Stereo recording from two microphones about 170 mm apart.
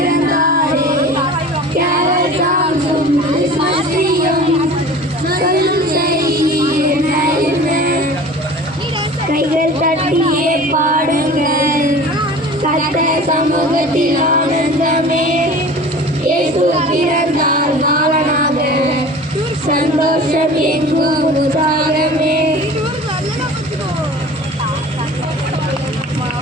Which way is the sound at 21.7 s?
60° right (ahead or behind).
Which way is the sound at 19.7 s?
55° right (ahead or behind).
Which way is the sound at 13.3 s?
50° right (ahead or behind).